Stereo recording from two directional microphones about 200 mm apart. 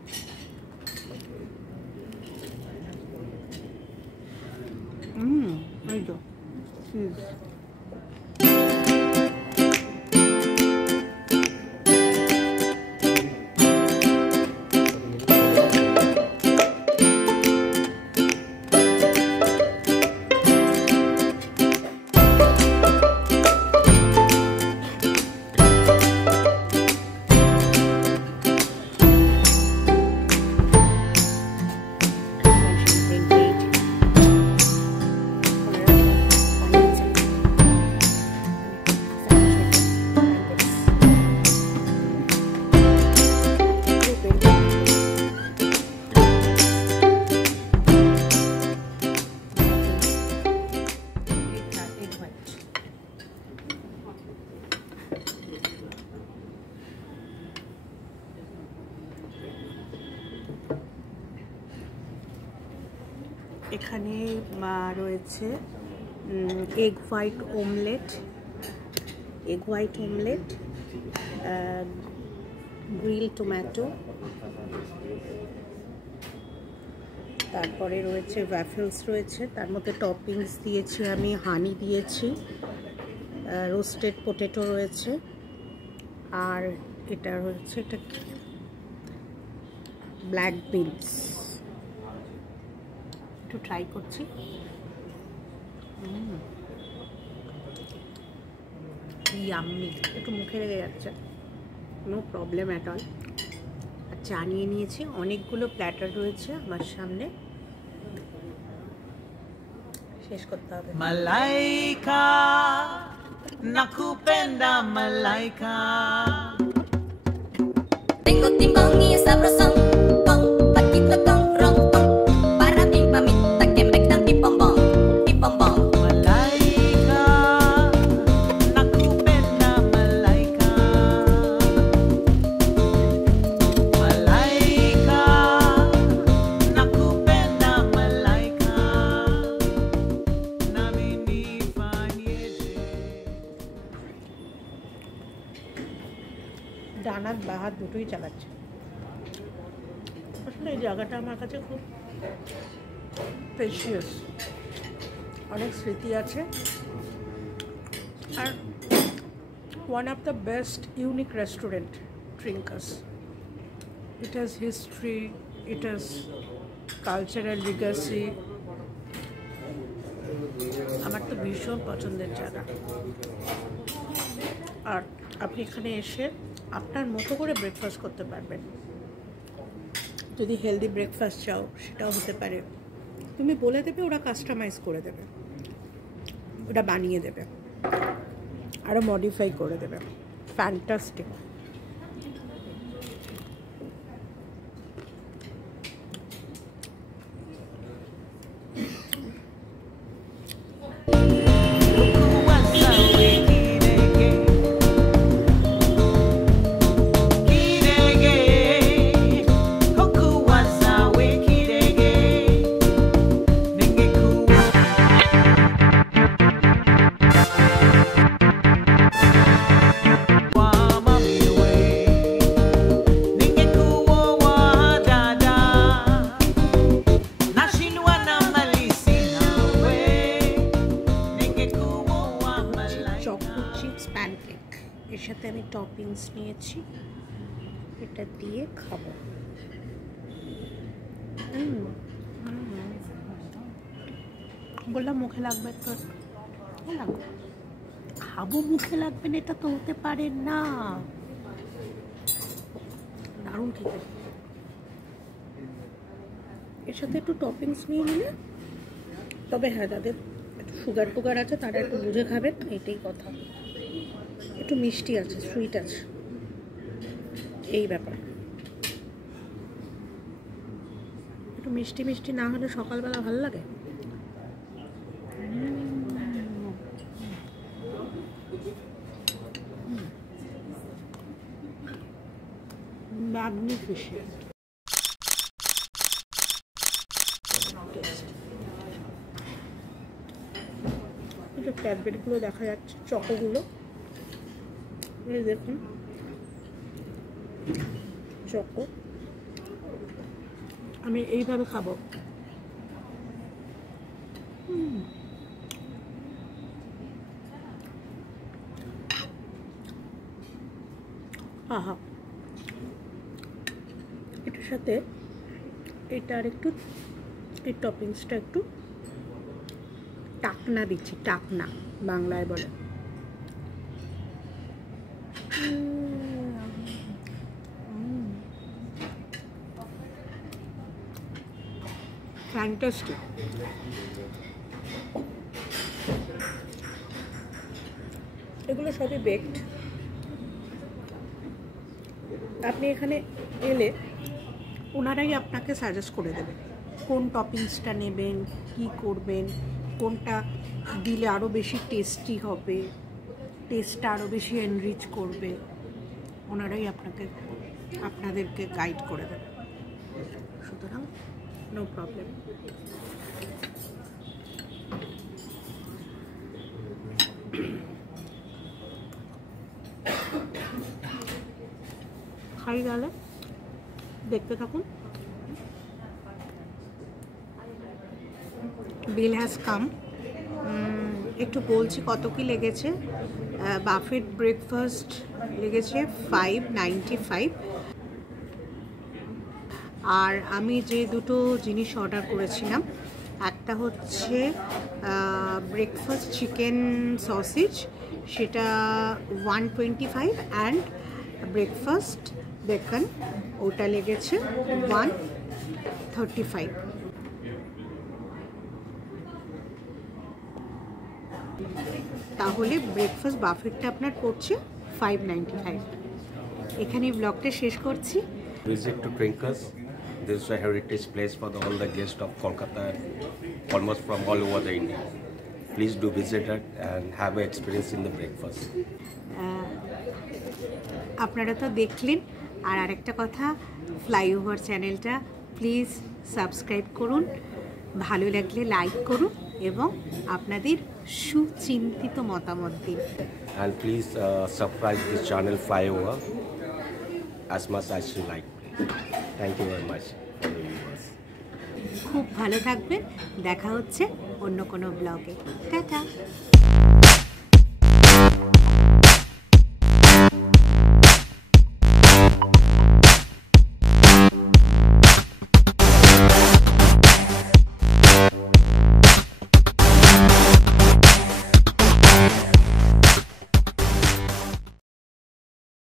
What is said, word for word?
হুম এই তো চিজ এখানে রয়েছে egg white omelette egg white omelette grill tomato, তারপরে রয়েছে ওয়াফেলস রয়েছে, তার মধ্যে টপিংস দিয়েছি আমি, হানি দিয়েছি, রোস্টেড পটেটো রয়েছে, আর এটা রয়েছে এটা ব্ল্যাক বিনস। একটু ট্রাই করছি। ইয়াম্মি, একটু মুখে লেগে যাচ্ছে, নো প্রবলেম অ্যাট অল। চা নিয়ে নিয়েছি, অনেকগুলো প্ল্যাটার রয়েছে আমার সামনে, শেষ করতে হবে। Malaika nakupenda malaika tengo timbang y sabrosón con patito con roncón para mi mamita que me dan pipombón pipombón malaika nakupenda malaika malaika nakupenda malaika nami nifanyeje ডান হাত বা হাত দুটোই চালাচ্ছে। আসলে এই জায়গাটা আমার কাছে খুব প্রেশিয়াস, অনেক স্মৃতি আছে, আর one of the best unique restaurant ট্রিঙ্কাস। It has history, it has cultural Legacy. আমার তো ভীষণ পছন্দের জায়গা, আর আপনি এখানে এসে আপনার মতো করে ব্রেকফাস্ট করতে পারবেন। যদি হেলদি ব্রেকফাস্ট চাও সেটাও হতে পারে, তুমি বলে দেবে, ওরা কাস্টমাইজ করে দেবে, ওটা বানিয়ে দেবে, আরও মডিফাই করে দেবে। ফ্যান্টাস্টিক। এর সাথে আমি টপিংস নিয়েছি, এটা দিয়ে খাবো। বললাম মুখে লাগবে তো লাগবে, খাবো মুখে লাগবে না, এটা তো হতে পারে না। দারুণ খেতে। এর সাথে একটু টপিংস নিয়ে নিলে, তবে হ্যাঁ যাদের একটু সুগার টুগার আছে তারা একটু বুঝে খাবেন, এটাই কথা। একটু মিষ্টি আছে, সুইট আছে, এই ব্যাপার। একটু মিষ্টি মিষ্টি না হলে সকালবেলা ভালো লাগে। ম্যাগনিফিসেন্ট। ক্যাডবেরিগুলো দেখা যাচ্ছে, চকোগুলো এই দেখুন, চকো। আমি এইভাবে খাবো। আহা, এটার সাথে এটা আর একটু, এই টপিংসটা একটু টাকনা দিচ্ছি, টাকনা বাংলায় বলে। ফ্যান্টাস্টিক। এগুলো সবই বেকড। আপনি এখানে এলে ওনারাই আপনাকে সাজেস্ট করে দেবেন কোন টপিংসটা নেবেন, কি করবেন, কোনটা দিলে আরও বেশি টেস্টি হবে, টেস্টটা আরও বেশি এনরিচ করবে। ওনারাই আপনাকে আপনাদেরকে গাইড করে দেবে, সুতরাং নো প্রবলেম। খাই গেলে দেখতে থাকুন। বিল হ্যাজ কাম। একটু বলছি কত কি লেগেছে। বাফেট ব্রেকফাস্ট লেগেছে ফাইভ নাইনটি ফাইভ। আর আমি যে দুটো জিনিস অর্ডার করেছিলাম, একটা হচ্ছে ব্রেকফাস্ট চিকেন সসেজ, সেটা one twenty five, and breakfast beacon, ওটা লেগেছে ওয়ান থার্টি ফাইভ। তাহলে ব্রেকফাস্ট বাফেটটা আপনার পড়ছে ফাইভ নাইনটি ফাইভ। এখানে ব্লগটা শেষ করছি। Visit to Twinkles. This is a heritage place for the, all the guests of Kolkata, almost from all over the India. Please do visit it and have an experience in the breakfast. আপনারা তো দেখলেন। আর আরেকটা কথা, flyover চ্যানেলটা please subscribe করুন, ভালো লাগলে like করুন এবং আপনাদের সুচিন্তিত মতামত দিন। And please uh, subscribe this channel Flyover as much as you like. Thank you very much for the viewers. খুব ভালো থাকবেন, দেখা হচ্ছে অন্য কোনো ব্লগে। টাটা।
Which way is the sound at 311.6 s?
5° right (ahead or behind).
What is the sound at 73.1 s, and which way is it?
Speech, 25° left (ahead or behind).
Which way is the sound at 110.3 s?
Centre (ahead or behind).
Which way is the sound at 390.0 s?
Centre (ahead or behind).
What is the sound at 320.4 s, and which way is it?
A woman's voice, 5° right (ahead or behind).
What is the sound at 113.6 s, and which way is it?
Music, centre (ahead or behind).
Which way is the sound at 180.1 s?
25° right (ahead or behind).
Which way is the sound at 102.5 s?
Centre (ahead or behind).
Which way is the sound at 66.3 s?
10° left (ahead or behind).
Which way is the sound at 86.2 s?
10° left (ahead or behind).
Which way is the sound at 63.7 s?
5° left (ahead or behind).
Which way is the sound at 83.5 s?
20° left (ahead or behind).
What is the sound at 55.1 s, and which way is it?
Cutlery, 25° left (ahead or behind).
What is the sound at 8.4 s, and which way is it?
Music, centre (ahead or behind).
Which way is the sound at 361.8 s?
Centre (ahead or behind).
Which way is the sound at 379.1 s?
Centre (ahead or behind).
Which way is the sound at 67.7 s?
10° left (ahead or behind).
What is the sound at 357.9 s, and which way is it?
Speech, centre (ahead or behind).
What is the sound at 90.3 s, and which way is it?
Speech, 5° left (ahead or behind).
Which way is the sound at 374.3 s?
5° left (ahead or behind).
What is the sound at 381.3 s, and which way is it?
A woman's voice, centre (ahead or behind).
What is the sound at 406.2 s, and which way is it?
A woman's voice, centre (ahead or behind).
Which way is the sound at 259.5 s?
10° right (ahead or behind).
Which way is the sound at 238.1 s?
10° right (ahead or behind).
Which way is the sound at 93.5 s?
5° left (ahead or behind).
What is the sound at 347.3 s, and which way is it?
A woman's voice, 15° left (ahead or behind).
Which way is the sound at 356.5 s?
Centre (ahead or behind).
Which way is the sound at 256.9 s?
10° right (ahead or behind).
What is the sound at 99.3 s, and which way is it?
Dishes, centre (ahead or behind).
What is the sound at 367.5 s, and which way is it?
Speech, 5° right (ahead or behind).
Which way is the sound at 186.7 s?
45° right (ahead or behind).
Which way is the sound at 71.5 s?
20° left (ahead or behind).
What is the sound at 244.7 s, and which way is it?
Speech, centre (ahead or behind).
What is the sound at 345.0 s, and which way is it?
A woman's voice, 5° right (ahead or behind).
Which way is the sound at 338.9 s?
Centre (ahead or behind).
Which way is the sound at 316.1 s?
5° right (ahead or behind).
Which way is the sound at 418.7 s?
20° right (ahead or behind).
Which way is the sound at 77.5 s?
10° left (ahead or behind).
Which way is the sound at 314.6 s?
10° right (ahead or behind).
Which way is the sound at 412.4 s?
Centre (ahead or behind).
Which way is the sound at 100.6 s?
5° right (ahead or behind).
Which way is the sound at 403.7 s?
Centre (ahead or behind).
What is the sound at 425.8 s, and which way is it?
A woman's voice, centre (ahead or behind).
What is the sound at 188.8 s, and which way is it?
Speech, 30° right (ahead or behind).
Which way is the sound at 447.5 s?
Centre (ahead or behind).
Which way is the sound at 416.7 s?
5° right (ahead or behind).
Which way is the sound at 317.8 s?
5° right (ahead or behind).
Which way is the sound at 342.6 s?
10° right (ahead or behind).